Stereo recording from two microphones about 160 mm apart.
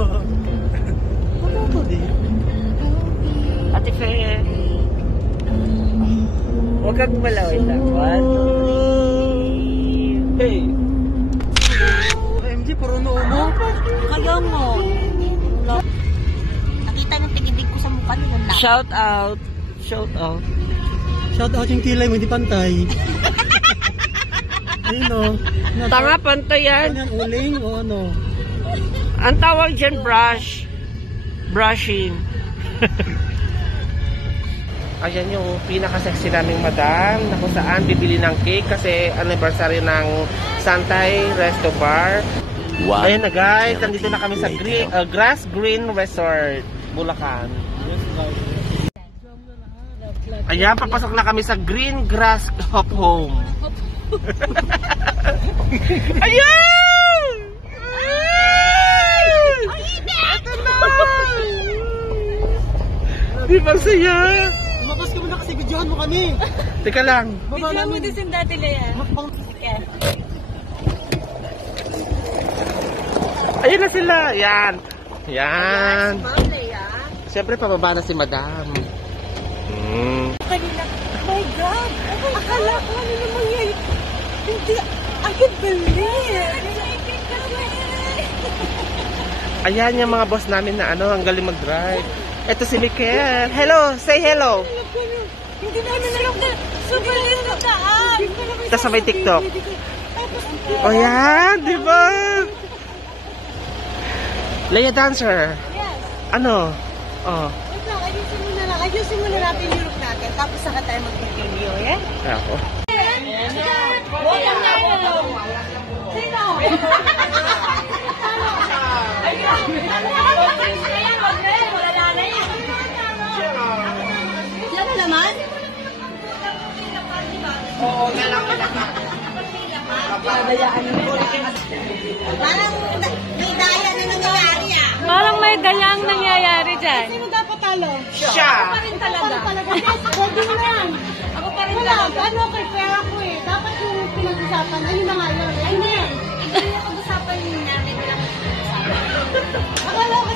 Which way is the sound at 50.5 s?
15° left (ahead or behind).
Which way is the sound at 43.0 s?
5° right (ahead or behind).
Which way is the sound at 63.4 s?
5° left (ahead or behind).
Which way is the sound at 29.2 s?
15° left (ahead or behind).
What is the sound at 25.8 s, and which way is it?
Speech, 20° left (ahead or behind).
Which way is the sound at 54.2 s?
5° left (ahead or behind).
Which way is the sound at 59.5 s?
Centre (ahead or behind).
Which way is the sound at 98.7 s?
10° left (ahead or behind).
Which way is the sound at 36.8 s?
15° left (ahead or behind).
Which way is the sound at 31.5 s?
Centre (ahead or behind).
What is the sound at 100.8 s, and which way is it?
Speech, 20° left (ahead or behind).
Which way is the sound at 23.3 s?
55° left (ahead or behind).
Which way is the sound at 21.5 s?
Centre (ahead or behind).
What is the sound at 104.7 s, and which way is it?
Speech, 30° left (ahead or behind).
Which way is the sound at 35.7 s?
Centre (ahead or behind).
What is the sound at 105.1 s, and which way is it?
Speech, 15° left (ahead or behind).